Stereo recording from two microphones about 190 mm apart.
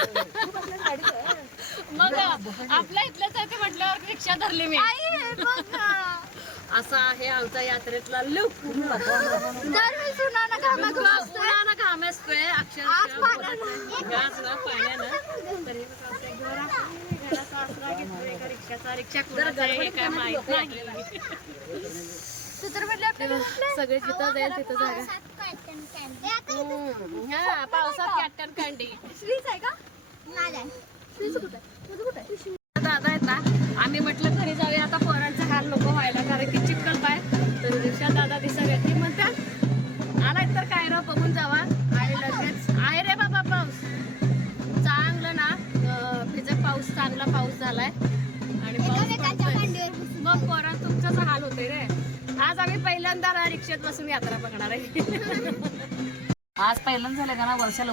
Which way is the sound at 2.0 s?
45° right (ahead or behind).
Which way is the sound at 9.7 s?
5° left (ahead or behind).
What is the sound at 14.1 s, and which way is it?
Speech, 30° right (ahead or behind).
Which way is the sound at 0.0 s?
25° right (ahead or behind).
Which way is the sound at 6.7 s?
20° right (ahead or behind).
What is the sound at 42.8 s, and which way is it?
Music, 15° right (ahead or behind).